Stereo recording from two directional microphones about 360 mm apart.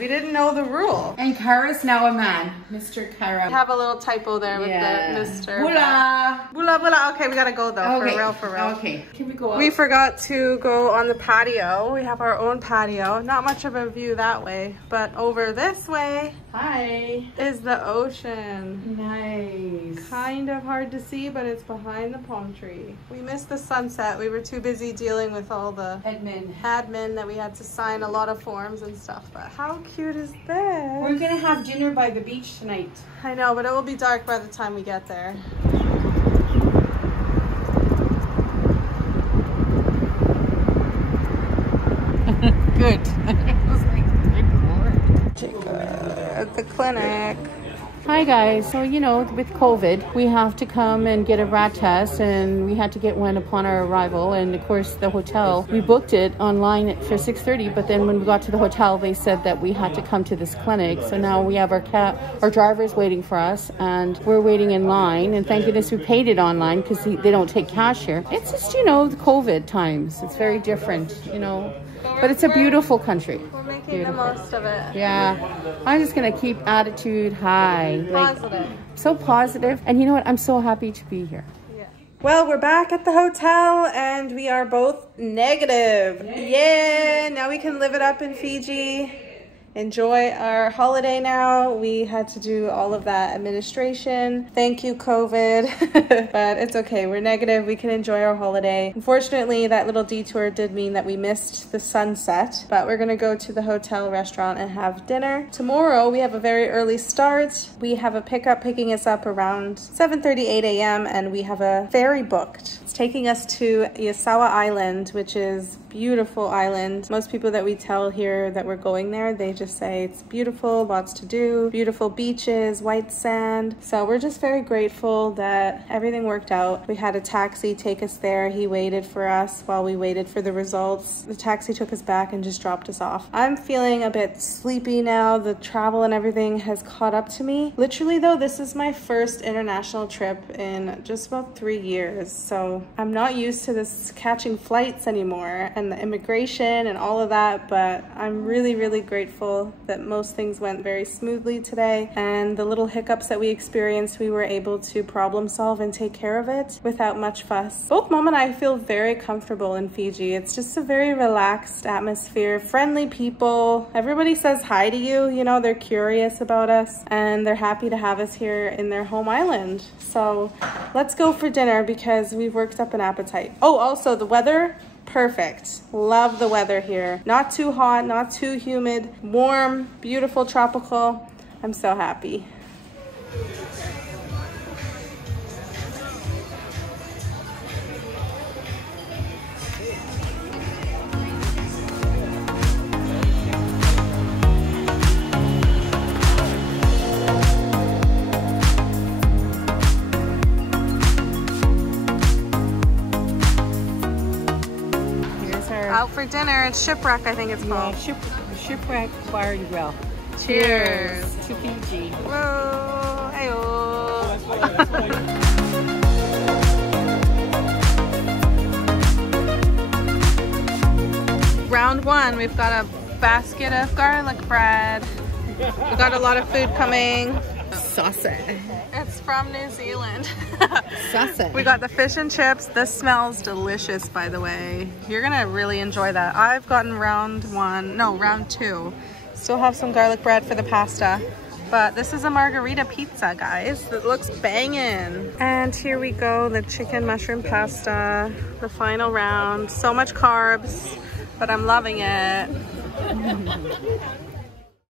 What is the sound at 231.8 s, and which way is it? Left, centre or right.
A woman's voice, centre.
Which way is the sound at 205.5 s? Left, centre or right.
Centre.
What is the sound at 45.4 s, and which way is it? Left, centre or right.
Roaring cats, centre.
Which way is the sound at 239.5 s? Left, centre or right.
Centre.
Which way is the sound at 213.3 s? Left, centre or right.
Centre.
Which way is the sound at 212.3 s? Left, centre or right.
Centre.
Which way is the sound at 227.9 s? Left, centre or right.
Right.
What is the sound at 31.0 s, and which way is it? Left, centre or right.
A woman's voice, right.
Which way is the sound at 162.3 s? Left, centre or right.
Centre.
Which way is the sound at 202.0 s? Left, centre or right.
Centre.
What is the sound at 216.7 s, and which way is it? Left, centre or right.
Music, centre.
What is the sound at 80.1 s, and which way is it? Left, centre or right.
A woman's voice, centre.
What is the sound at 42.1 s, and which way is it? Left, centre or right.
Vehicle, centre.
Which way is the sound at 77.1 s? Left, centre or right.
Right.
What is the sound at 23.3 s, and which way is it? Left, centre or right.
A woman's voice, centre.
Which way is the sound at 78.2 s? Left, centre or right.
Centre.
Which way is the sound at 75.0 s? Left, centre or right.
Centre.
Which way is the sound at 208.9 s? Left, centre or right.
Centre.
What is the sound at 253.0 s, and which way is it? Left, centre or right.
Speech, centre.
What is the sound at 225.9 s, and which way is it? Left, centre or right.
Speech, centre.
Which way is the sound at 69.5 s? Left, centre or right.
Centre.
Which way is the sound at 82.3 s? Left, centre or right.
Centre.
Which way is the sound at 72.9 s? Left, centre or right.
Centre.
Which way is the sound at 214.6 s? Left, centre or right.
Centre.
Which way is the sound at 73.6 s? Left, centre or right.
Centre.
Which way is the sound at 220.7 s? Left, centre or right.
Centre.